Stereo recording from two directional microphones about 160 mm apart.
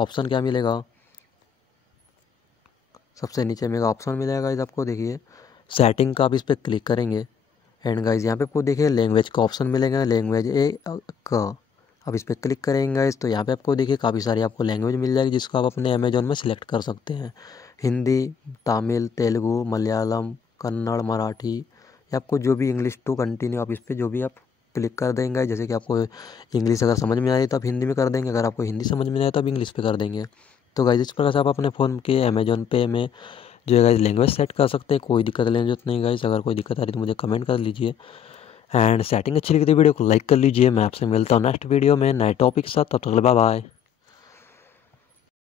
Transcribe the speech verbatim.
Option क्या मिलेगा, सबसे नीचे में ऑप्शन मिलेगा गाइज आपको, देखिए सेटिंग का आप इस पर क्लिक करेंगे एंड गाइज यहाँ पे आपको देखिए लैंग्वेज का ऑप्शन मिलेगा, लैंग्वेज ए का आप इस पर क्लिक करेंगे गाइज तो यहाँ पे आपको देखिए काफ़ी सारी आपको लैंग्वेज मिल जाएगी जिसको आप अपने अमेजोन में सिलेक्ट कर सकते हैं। हिंदी, तमिल, तेलुगु, मलयालम, कन्नड़, मराठी, या आपको जो भी इंग्लिश टू कंटिन्यू आप इस पर जो भी आप क्लिक कर देंगे। जैसे कि आपको इंग्लिश अगर समझ में आ रही तो आप हिंदी में कर देंगे, अगर आपको हिंदी समझ में नहीं आए तो आप इंग्लिश पे कर देंगे। तो गाइज इस प्रकार से आप अपने फ़ोन के अमेजोन पे में जो है गाइज लैंग्वेज सेट कर सकते हैं, कोई दिक्कत लेने जरूरत नहीं गाइज। अगर कोई दिक्कत आ रही तो मुझे कमेंट कर लीजिए एंड सेटिंग अच्छी लगी तो वीडियो को लाइक कर लीजिए। मैं आपसे मिलता हूँ नेक्स्ट वीडियो में नए टॉपिक के साथ, तब तक बाय बाय।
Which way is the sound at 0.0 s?
30° left (ahead or behind).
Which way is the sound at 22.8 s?
15° left (ahead or behind).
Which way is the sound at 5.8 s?
40° left (ahead or behind).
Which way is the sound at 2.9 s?
20° left (ahead or behind).